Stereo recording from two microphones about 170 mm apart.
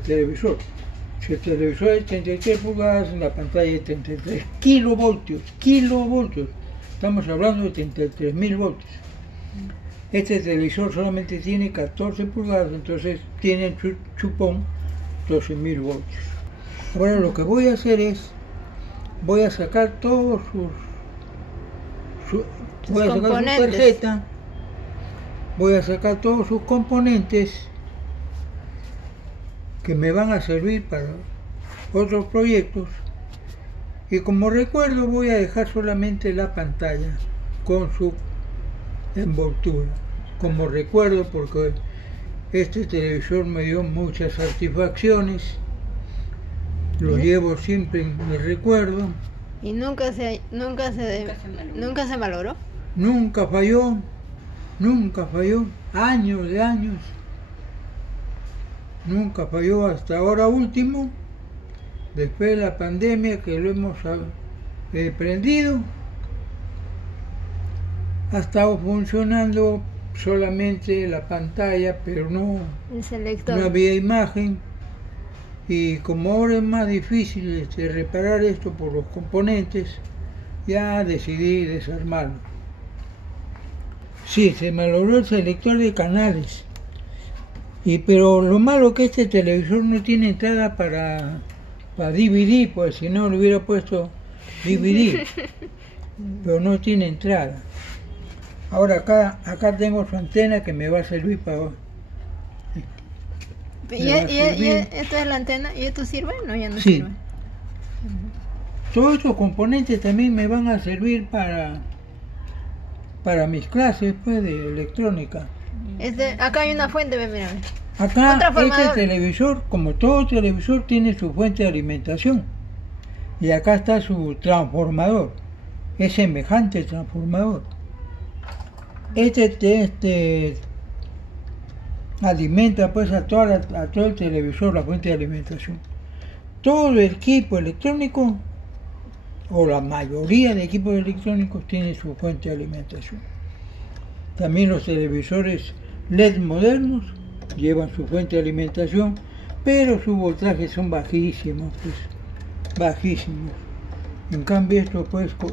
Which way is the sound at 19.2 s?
70° right (ahead or behind).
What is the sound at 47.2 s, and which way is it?
Speech, 80° right.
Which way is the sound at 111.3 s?
45° right (ahead or behind).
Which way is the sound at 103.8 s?
15° right (ahead or behind).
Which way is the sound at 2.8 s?
60° right (ahead or behind).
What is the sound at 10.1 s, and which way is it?
Speech, 50° right (ahead or behind).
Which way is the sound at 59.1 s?
75° right (ahead or behind).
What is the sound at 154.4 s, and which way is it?
Speech, 20° right (ahead or behind).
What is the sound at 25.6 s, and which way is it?
Speech, 70° right (ahead or behind).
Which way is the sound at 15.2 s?
45° right (ahead or behind).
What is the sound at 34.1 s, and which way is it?
Speech, 70° right (ahead or behind).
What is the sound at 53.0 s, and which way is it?
A man's voice, 80° right.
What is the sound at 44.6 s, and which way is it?
A man's voice, 75° right (ahead or behind).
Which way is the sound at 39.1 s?
75° right (ahead or behind).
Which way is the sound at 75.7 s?
70° right (ahead or behind).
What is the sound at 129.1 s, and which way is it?
Speech, 30° right (ahead or behind).